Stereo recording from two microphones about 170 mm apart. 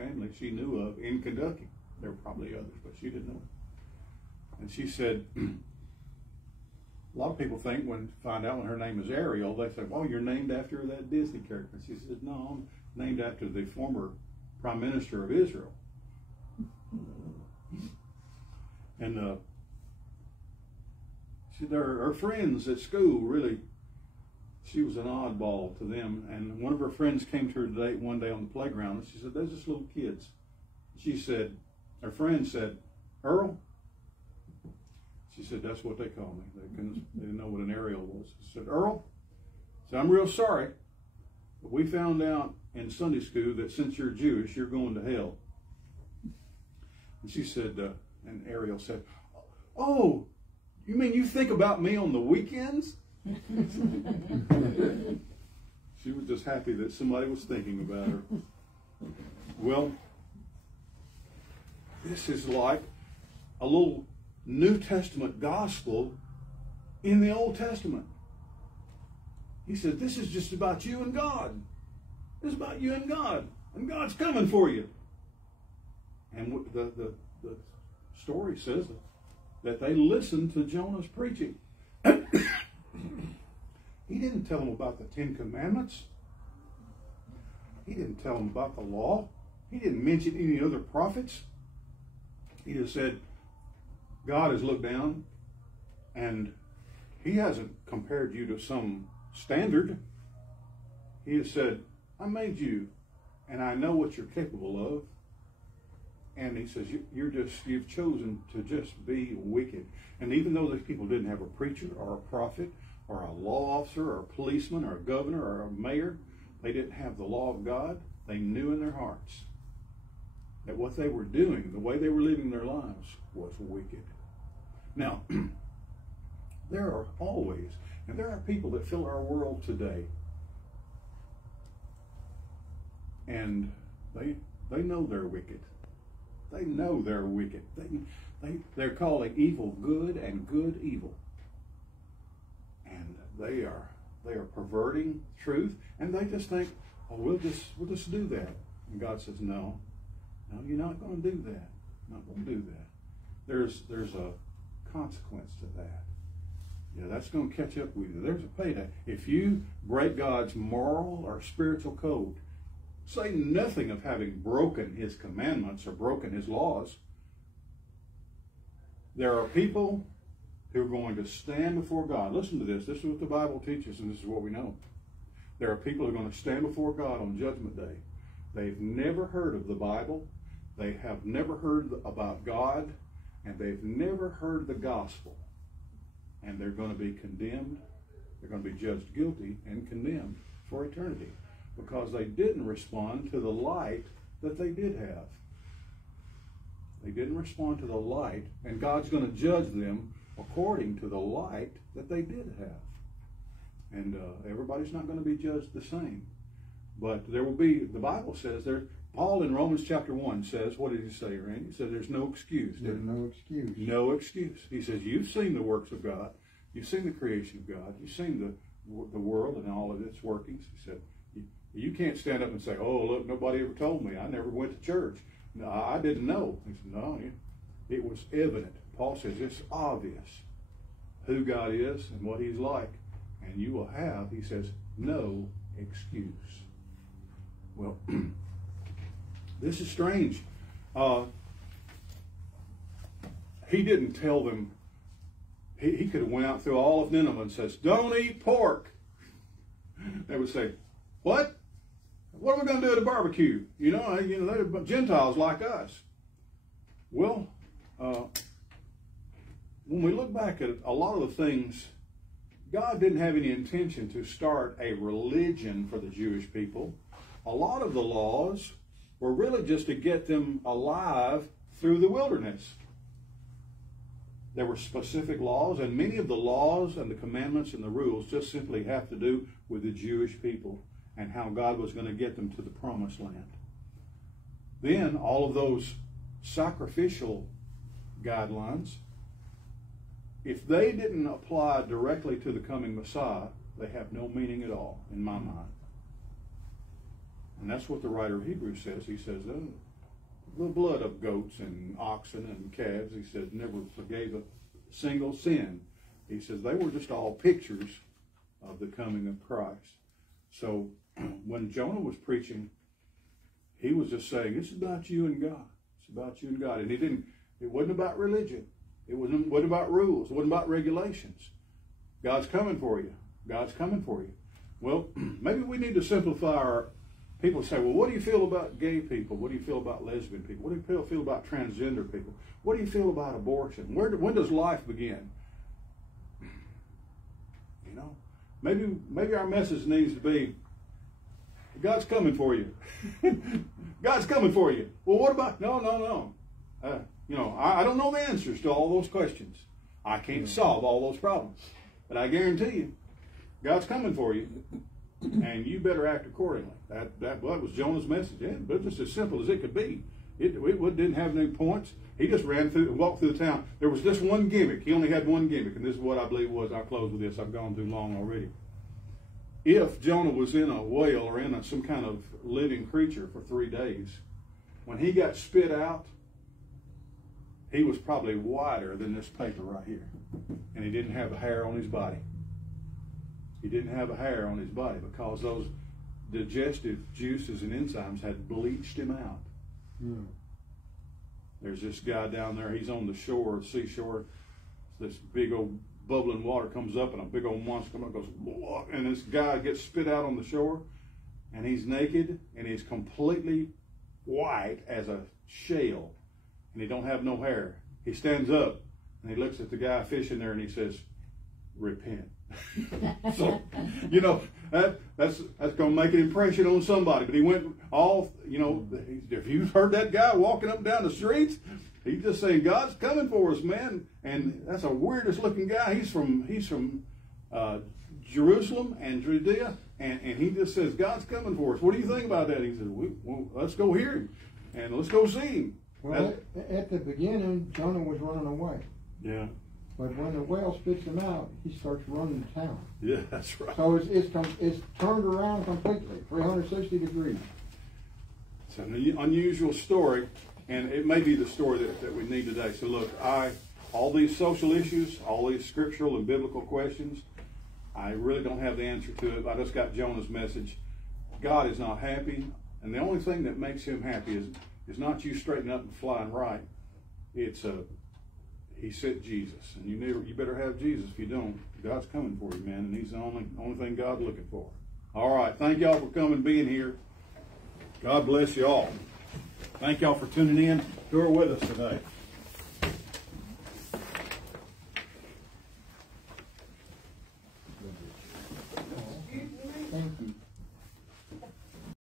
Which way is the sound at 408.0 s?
10° right (ahead or behind).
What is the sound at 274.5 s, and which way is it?
A man's voice, 5° right (ahead or behind).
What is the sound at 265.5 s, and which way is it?
A man's voice, 5° right (ahead or behind).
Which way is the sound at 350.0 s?
10° right (ahead or behind).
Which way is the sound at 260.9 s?
10° right (ahead or behind).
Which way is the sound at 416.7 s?
5° right (ahead or behind).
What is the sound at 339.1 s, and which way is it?
Speech, 5° right (ahead or behind).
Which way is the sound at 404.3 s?
10° right (ahead or behind).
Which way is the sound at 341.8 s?
10° right (ahead or behind).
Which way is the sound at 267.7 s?
10° right (ahead or behind).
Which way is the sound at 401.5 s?
10° right (ahead or behind).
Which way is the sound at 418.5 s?
5° right (ahead or behind).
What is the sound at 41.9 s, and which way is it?
Speech, 10° right (ahead or behind).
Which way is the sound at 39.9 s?
10° right (ahead or behind).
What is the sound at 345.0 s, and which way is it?
Speech, 10° right (ahead or behind).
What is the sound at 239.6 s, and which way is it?
A man's voice, 10° right (ahead or behind).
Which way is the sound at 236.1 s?
5° right (ahead or behind).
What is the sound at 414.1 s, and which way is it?
A man's voice, 10° right (ahead or behind).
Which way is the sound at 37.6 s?
10° right (ahead or behind).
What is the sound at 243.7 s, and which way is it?
A man's voice, 10° right (ahead or behind).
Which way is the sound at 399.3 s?
10° right (ahead or behind).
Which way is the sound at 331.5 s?
10° right (ahead or behind).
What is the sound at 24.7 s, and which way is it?
Speech, centre (ahead or behind).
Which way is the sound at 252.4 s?
5° right (ahead or behind).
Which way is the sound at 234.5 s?
10° right (ahead or behind).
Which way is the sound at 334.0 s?
10° right (ahead or behind).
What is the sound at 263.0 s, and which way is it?
Speech, 10° right (ahead or behind).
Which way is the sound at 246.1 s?
5° right (ahead or behind).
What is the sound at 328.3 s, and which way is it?
Speech, 10° right (ahead or behind).